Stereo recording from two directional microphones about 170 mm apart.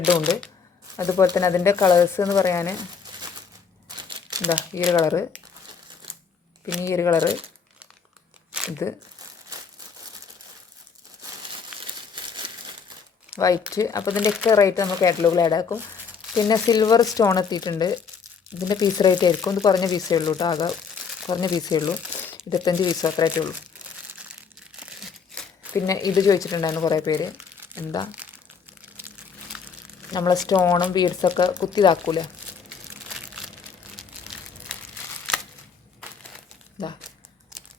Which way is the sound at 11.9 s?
30° right (ahead or behind).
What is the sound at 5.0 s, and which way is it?
Speech, 15° left (ahead or behind).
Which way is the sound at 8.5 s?
5° right (ahead or behind).